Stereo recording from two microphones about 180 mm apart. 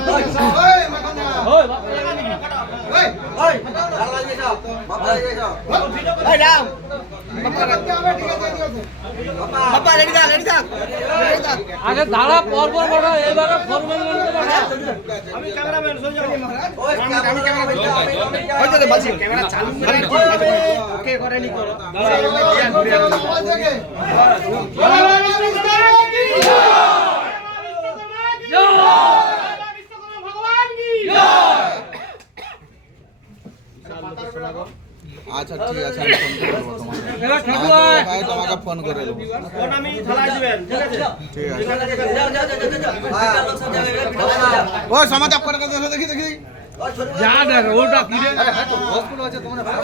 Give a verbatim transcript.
Hoy, makan na. Hoy, makan na. Hoy, hoy, lang lagi siya. Papa lagi siya. Hoy, daw. Papa lagi siya. Papa ready থাক, ready থাক. Ready থাক. আগে ধারা পর পর বড় এবারে ফরম্যাল নিতে পারে। আমি ক্যামেরাম্যান সরে যাও মহারাজ। ওই আমি ক্যামেরাম্যান আমি আমি ওই তো বলছি ক্যামেরা চালু করে ওকে করে নি করো। দিয়া ঘুরে আসো। আচ্ছা ঠিক আছে আমি ফোন করব তোমাকে তোমাকে ফোন করে দেব ফোন আমি ঢালাই দিবেন ঠিক আছে ঠিক আছে যাও যাও যাও ও সমাজ আপ করে দেখি দেখি যা দেখ ওটা কি রে আরে হয়তো বস গুলো আছে তোমরা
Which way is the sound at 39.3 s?
70° left (ahead or behind).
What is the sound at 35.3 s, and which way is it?
Speech, 30° right (ahead or behind).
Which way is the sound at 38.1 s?
30° right (ahead or behind).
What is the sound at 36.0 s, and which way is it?
Speech, 60° right (ahead or behind).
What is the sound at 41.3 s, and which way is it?
Speech, 20° right (ahead or behind).